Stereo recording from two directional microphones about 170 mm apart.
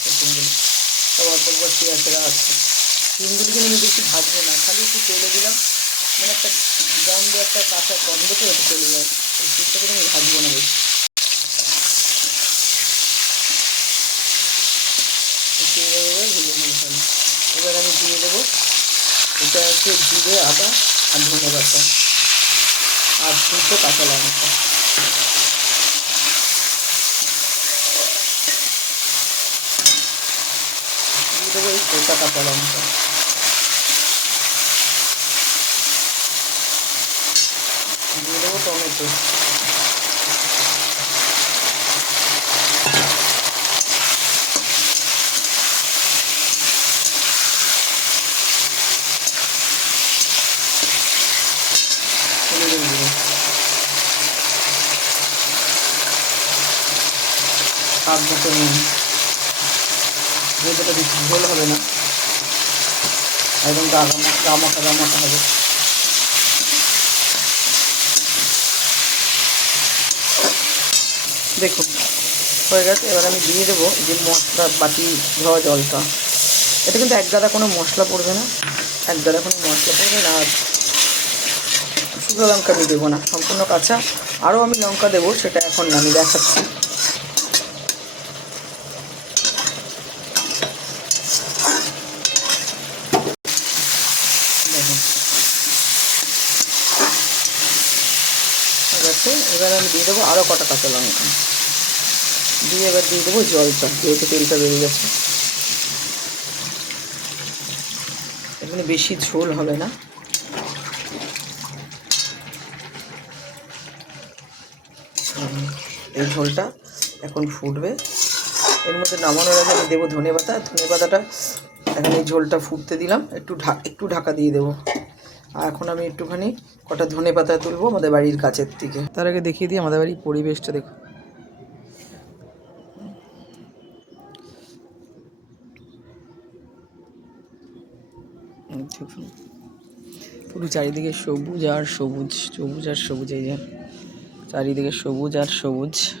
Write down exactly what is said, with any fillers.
ডিমগুলো সব অল্প অল্প ছেঁড়া ছেঁড়া আছে। ডিমগুলিকে আমি বেশি ভাজবো না, খালি একটু তেলে দিলাম, মানে একটা গন্ধ একটা কাঁচা গন্ধ তো একটু চলে যায়, এই ডিমটাকে আমি ভাজবো না বেশি। এইভাবে ভেজে নিয়ে ফেলি। এবার আমি দিয়ে দেবো এটা হচ্ছে জিরে, আদা আর ধনে পাতা আর দুটো কাঁচা লঙ্কা। দিয়ে দেবো এই কোটা কাঁচা লঙ্কা। দিয়ে দেবো টমেটো। স্বাদ মতো নুন, যেটা বেশি ঝোল হবে না, একদম গামাখা গামাখা হবে। দেখুন হয়ে গেছে। এবার আমি দিয়ে দেবো যে মশলা বাটি ধোয়া জলটা। এটা কিন্তু এক গাদা কোনো মশলা পড়বে না, এক গাদা কোনো মশলা পড়বে না। আর শুকনো লঙ্কা আমি দেবো না, সম্পূর্ণ কাঁচা। আরও আমি লঙ্কা দেবো, সেটা এখন না, আমি দেখাচ্ছি। দেখুন ঠিক আছে। এবার আমি দিয়ে দেবো আরও কটা কাঁচা লঙ্কা দিয়ে, এবার দিয়ে দেবো জলটা, যেহেতু তেলটা বেরিয়ে গেছে। এখানে বেশি ঝোল হবে না, এই ঝোলটা এখন ফুটবে। এর মধ্যে নামানোর আগে আমি দেবো ধনে পাতা। ধনে পাতাটা এখন এই ঝোলটা ফুটতে দিলাম, একটু ঢা একটু ঢাকা দিয়ে দেবো। আর এখন আমি একটুখানি কটা ধনে পাতা তুলবো আমাদের বাড়ির গাছের থেকে। তার আগে দেখিয়ে দিই আমাদের বাড়ির পরিবেশটা দেখো। পুরো চারিদিকে সবুজ আর সবুজ, সবুজ আর সবুজ, এই যে চারিদিকে সবুজ আর সবুজ,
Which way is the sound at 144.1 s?
10° right (ahead or behind).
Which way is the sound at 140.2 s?
15° right (ahead or behind).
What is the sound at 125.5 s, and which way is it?
Speech, 20° right (ahead or behind).